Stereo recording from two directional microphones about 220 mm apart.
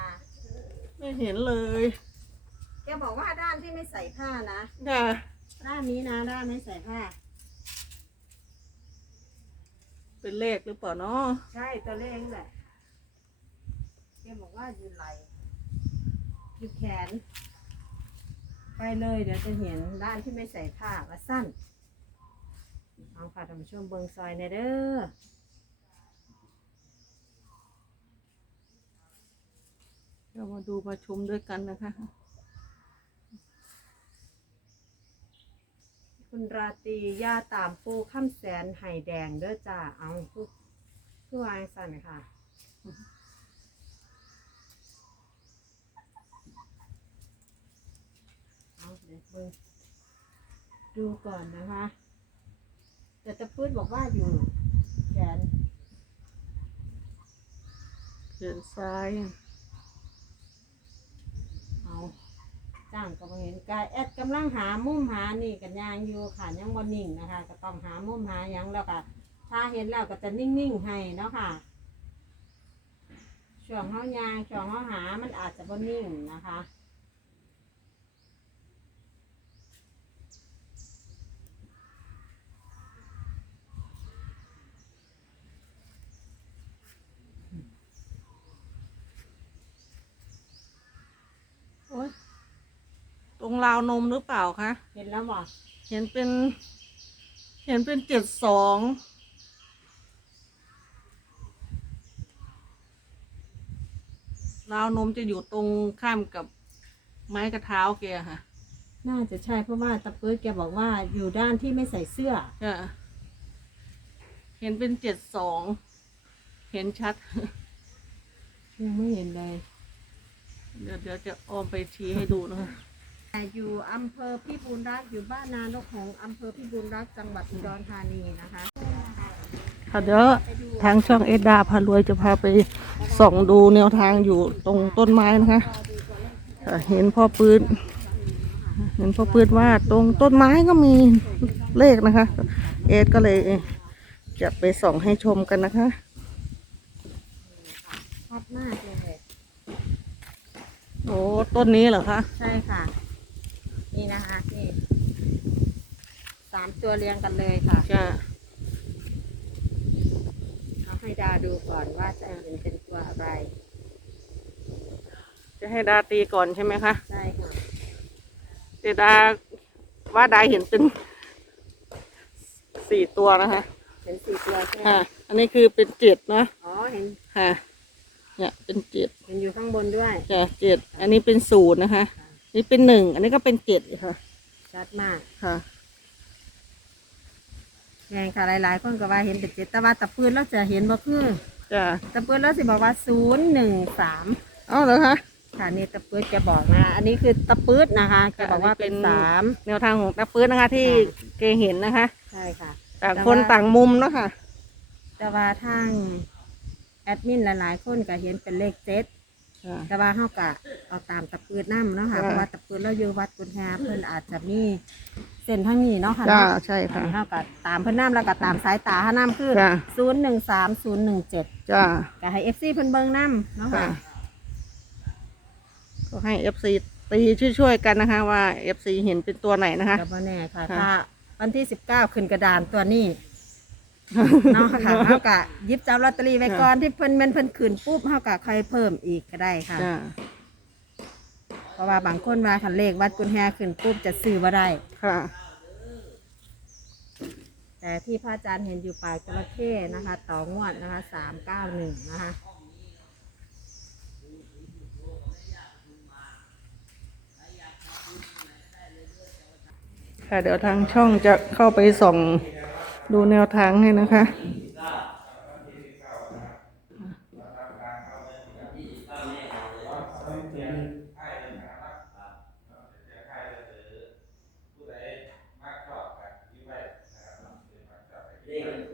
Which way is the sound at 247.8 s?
45° right (ahead or behind).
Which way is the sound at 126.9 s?
50° right (ahead or behind).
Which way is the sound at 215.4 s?
20° right (ahead or behind).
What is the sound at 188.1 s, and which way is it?
Speech, 45° right (ahead or behind).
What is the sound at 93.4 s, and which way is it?
Speech, centre (ahead or behind).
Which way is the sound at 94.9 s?
25° right (ahead or behind).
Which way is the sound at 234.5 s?
50° right (ahead or behind).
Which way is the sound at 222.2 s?
35° right (ahead or behind).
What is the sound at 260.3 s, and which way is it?
A woman's voice, 5° left (ahead or behind).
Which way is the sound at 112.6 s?
Centre (ahead or behind).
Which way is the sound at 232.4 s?
50° right (ahead or behind).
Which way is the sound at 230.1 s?
50° right (ahead or behind).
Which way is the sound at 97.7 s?
5° right (ahead or behind).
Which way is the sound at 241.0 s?
35° right (ahead or behind).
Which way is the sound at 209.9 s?
45° right (ahead or behind).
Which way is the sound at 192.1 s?
50° right (ahead or behind).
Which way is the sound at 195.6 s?
50° right (ahead or behind).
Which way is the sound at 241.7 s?
45° right (ahead or behind).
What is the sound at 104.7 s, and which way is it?
Speech, centre (ahead or behind).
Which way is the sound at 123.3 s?
55° right (ahead or behind).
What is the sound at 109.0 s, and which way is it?
Speech, 20° right (ahead or behind).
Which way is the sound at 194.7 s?
Centre (ahead or behind).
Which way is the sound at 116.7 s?
Centre (ahead or behind).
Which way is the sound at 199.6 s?
5° left (ahead or behind).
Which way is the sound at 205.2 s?
45° right (ahead or behind).